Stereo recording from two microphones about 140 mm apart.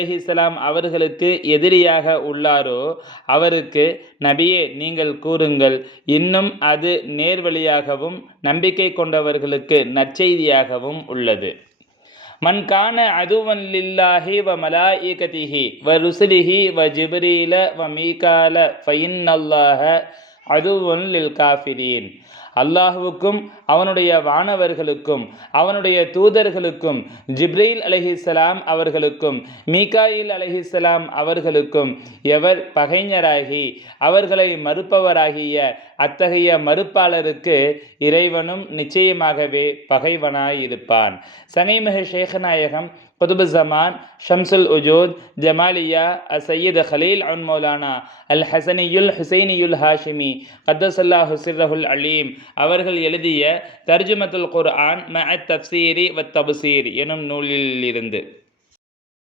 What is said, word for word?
அலைஹிஸ்ஸலாம் அவர்களுக்கு எதிரியாக உள்ளாரோ அவருக்கு, நபியே நீங்கள் கூறுங்கள், இன்னும் அது நேர்வழியாகவும் நம்பிக்கை கொண்டவர்களுக்கு நற்செய்தியாகவும் உள்ளது. மன் கான அதுவன் லில்லாஹி வ மலாயிகதிஹி வ ருசுலிஹி வ ஜிப்ரீல வ மீகால ஃபஇன்னல்லாஹ அதுவன் லில் காஃபிரீன். அல்லாஹுவுக்கும் அவனுடைய வானவர்களுக்கும் அவனுடைய தூதர்களுக்கும் ஜிப்ரீல் அலைஹிஸ்ஸலாம் அவர்களுக்கும் மீகாயில் அலைஹிஸ்ஸலாம் அவர்களுக்கும் எவர் பகைஞராகி அவர்களை மறுப்பவராகிய அத்தகைய மறுப்பாளருக்கு இறைவனும் நிச்சயமாகவே பகைவனாயிருப்பான். சங்கைமிகு ஷேഖநாயகம் குதுபு ஜமான் ஷம்சுல் உஜூத் ஜமாலியா அசையீத் ஹலீல் அன் மௌலானா அல் ஹசனியுல் ஹுசைனியுல் ஹாஷிமி கத்தஸல்லாஹு சிர்ரஹுல் அலீம் அவர்கள் எழுதிய தர்ஜுமத்துல் குர்ஆன் மஅத் தஃப்சீரி வத் தப்சீர் எனும் நூலில் இருந்து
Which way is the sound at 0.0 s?
30° left (ahead or behind).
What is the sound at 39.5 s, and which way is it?
A man's voice, 30° left (ahead or behind).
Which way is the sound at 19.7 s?
30° left (ahead or behind).